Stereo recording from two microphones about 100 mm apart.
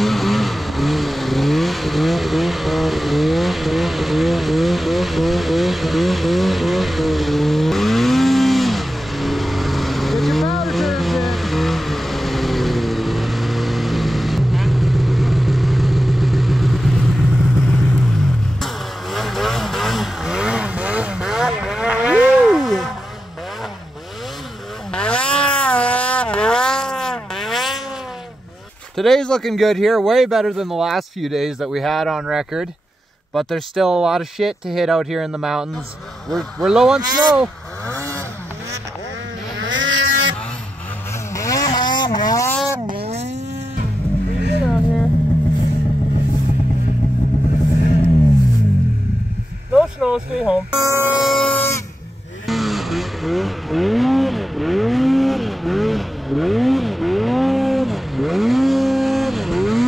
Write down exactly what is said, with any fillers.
Today's looking good here, way better than the last few days that we had on record. But there's still a lot of shit to hit out here in the mountains. We're, we're low on snow. Get out here. No snow, stay home.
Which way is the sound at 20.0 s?
5° right (ahead or behind).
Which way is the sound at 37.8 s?
30° right (ahead or behind).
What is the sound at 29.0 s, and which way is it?
Speech, 5° left (ahead or behind).